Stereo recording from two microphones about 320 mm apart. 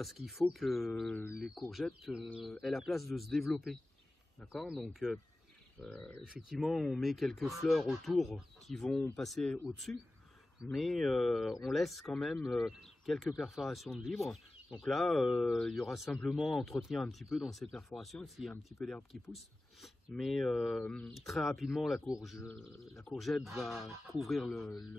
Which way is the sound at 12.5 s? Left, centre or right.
Centre.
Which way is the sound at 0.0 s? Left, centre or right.
Centre.